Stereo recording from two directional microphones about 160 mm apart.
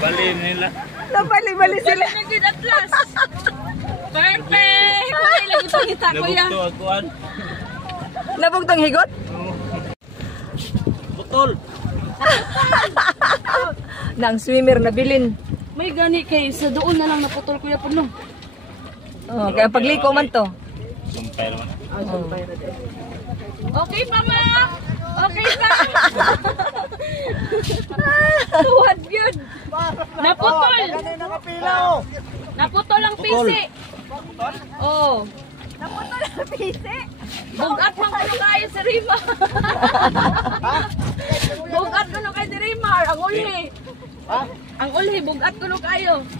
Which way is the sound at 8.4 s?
15° left (ahead or behind).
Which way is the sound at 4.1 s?
40° right (ahead or behind).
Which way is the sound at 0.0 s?
90° right.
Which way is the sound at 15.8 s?
55° right (ahead or behind).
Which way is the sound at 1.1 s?
15° left (ahead or behind).